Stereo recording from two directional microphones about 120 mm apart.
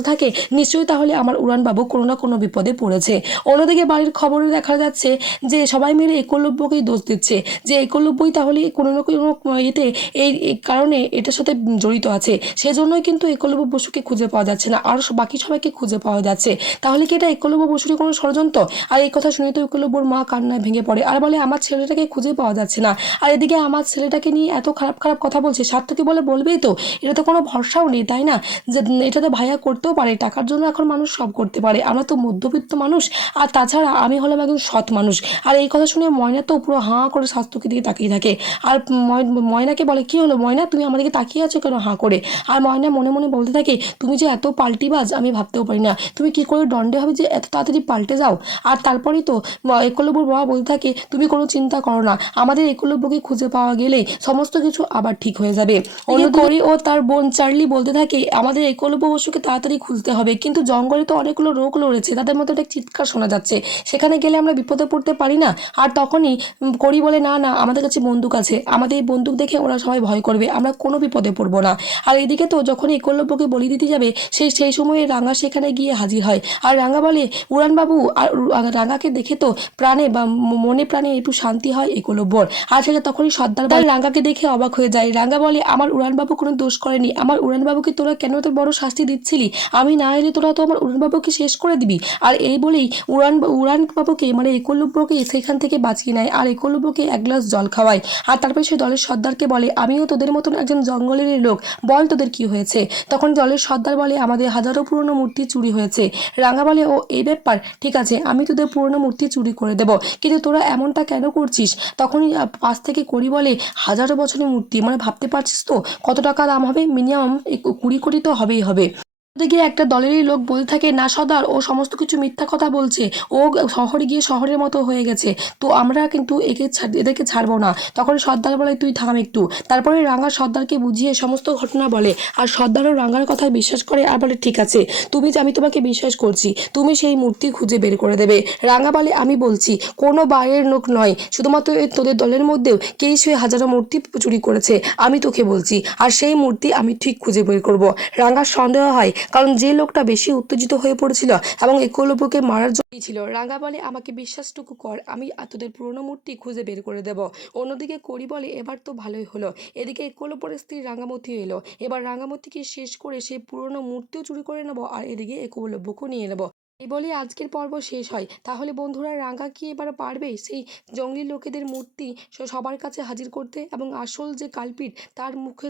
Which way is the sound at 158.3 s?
40° right (ahead or behind).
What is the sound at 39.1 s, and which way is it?
Speech, 40° right (ahead or behind).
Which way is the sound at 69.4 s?
45° right (ahead or behind).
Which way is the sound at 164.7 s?
50° right (ahead or behind).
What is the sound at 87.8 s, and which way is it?
Speech, 40° right (ahead or behind).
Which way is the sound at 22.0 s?
40° right (ahead or behind).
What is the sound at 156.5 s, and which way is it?
A woman's voice, 35° right (ahead or behind).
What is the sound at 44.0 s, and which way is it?
Speech, 45° right (ahead or behind).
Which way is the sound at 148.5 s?
20° right (ahead or behind).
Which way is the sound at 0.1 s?
40° right (ahead or behind).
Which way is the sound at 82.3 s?
40° right (ahead or behind).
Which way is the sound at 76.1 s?
45° right (ahead or behind).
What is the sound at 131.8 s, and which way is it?
Speech, 90° right.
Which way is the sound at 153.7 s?
40° right (ahead or behind).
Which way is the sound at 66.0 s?
40° right (ahead or behind).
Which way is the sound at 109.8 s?
35° right (ahead or behind).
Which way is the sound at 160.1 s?
30° right (ahead or behind).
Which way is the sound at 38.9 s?
30° right (ahead or behind).